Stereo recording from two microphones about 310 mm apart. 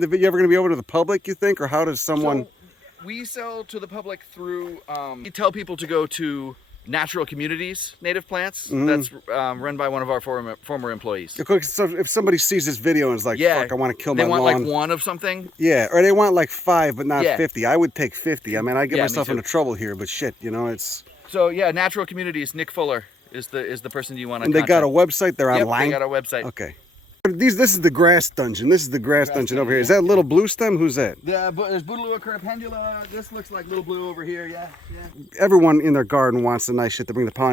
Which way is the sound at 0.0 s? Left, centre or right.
Centre.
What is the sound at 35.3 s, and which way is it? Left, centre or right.
Speech, centre.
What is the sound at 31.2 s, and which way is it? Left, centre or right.
A man's voice, left.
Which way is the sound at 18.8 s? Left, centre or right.
Centre.